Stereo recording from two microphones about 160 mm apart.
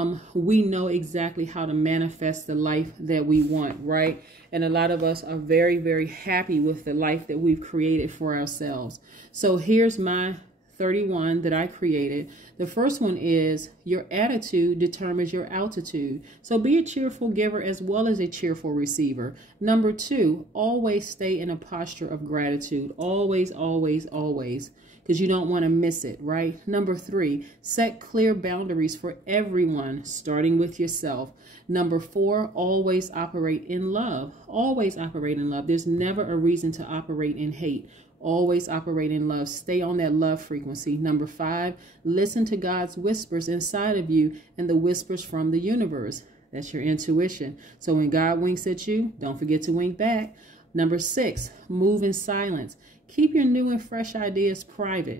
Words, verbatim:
Um, we know exactly how to manifest the life that we want, right? And a lot of us are very, very happy with the life that we've created for ourselves. So here's my thirty-one that I created. The first one is your attitude determines your altitude. So be a cheerful giver as well as a cheerful receiver. Number two, always stay in a posture of gratitude. Always, always, always. Because you don't want to miss it, right? Number three, set clear boundaries for everyone, starting with yourself. Number four, always operate in love. Always operate in love. There's never a reason to operate in hate. Always operate in love. Stay on that love frequency. Number five, listen to God's whispers inside of you and the whispers from the universe. That's your intuition. So when God winks at you, don't forget to wink back. Number six, move in silence. Keep your new and fresh ideas private.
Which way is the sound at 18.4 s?
60° right (ahead or behind).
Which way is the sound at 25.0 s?
50° right (ahead or behind).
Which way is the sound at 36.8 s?
50° right (ahead or behind).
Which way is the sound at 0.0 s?
45° right (ahead or behind).